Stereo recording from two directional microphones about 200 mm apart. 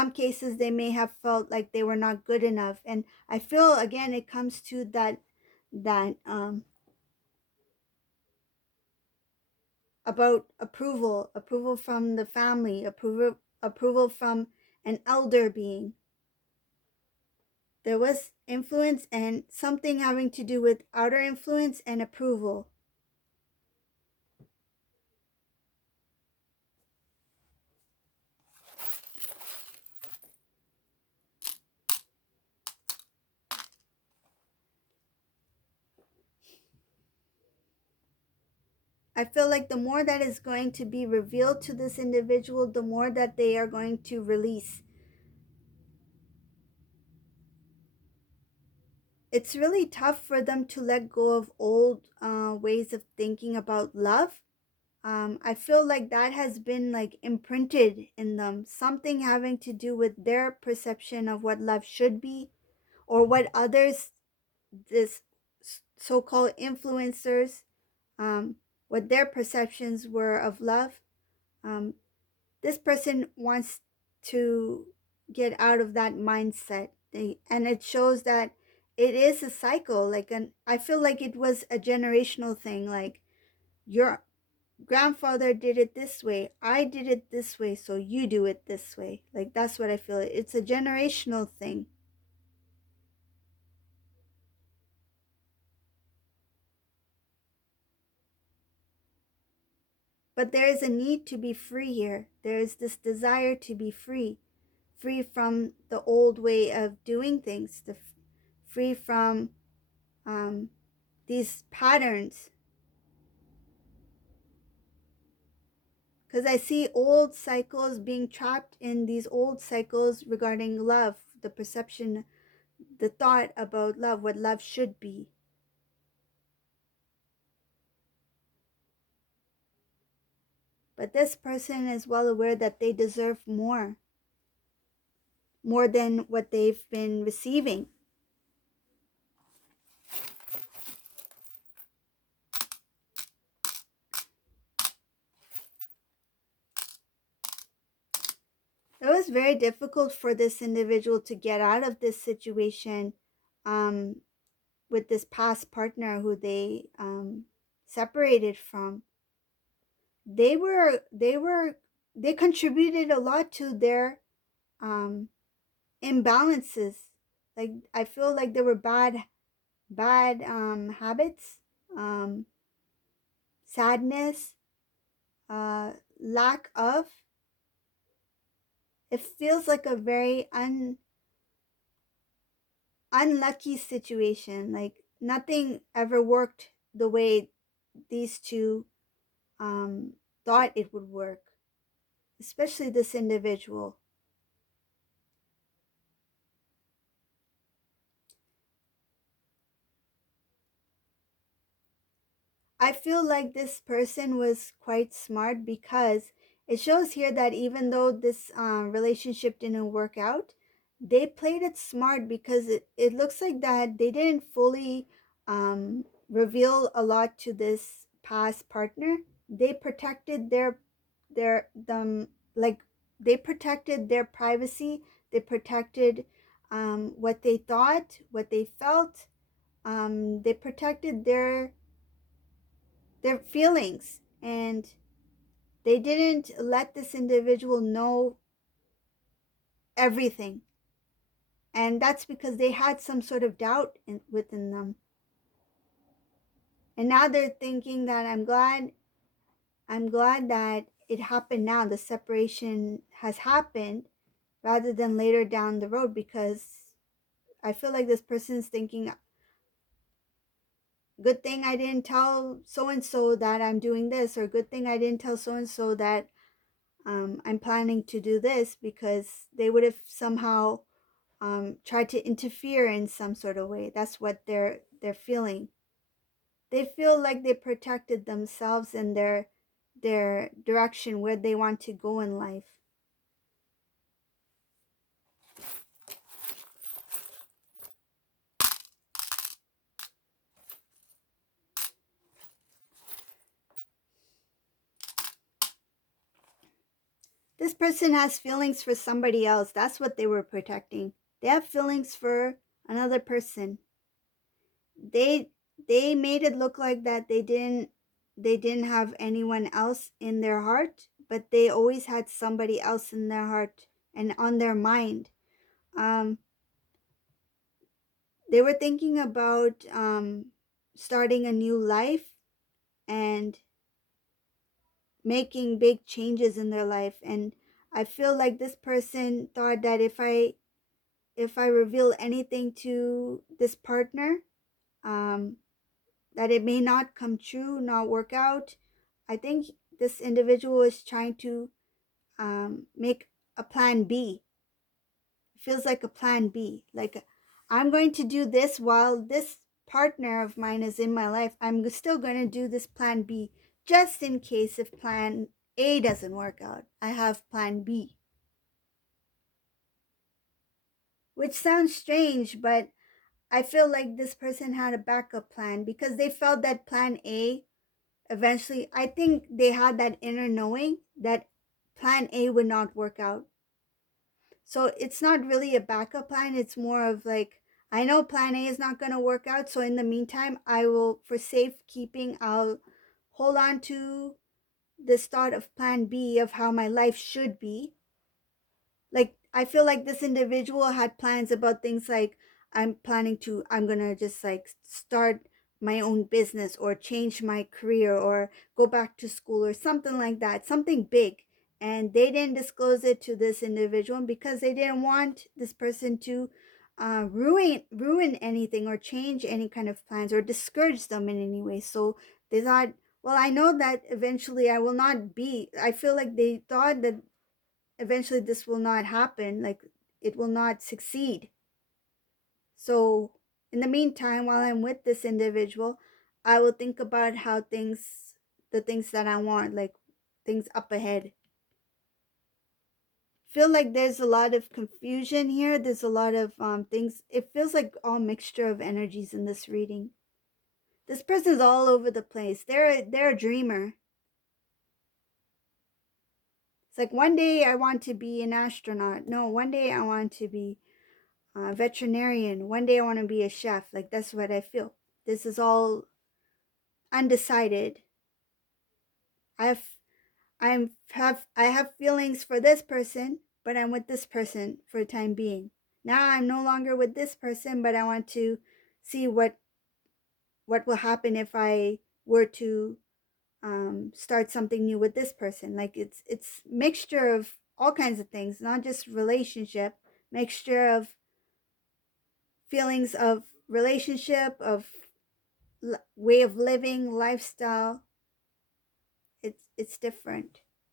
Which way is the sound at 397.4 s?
40° left (ahead or behind).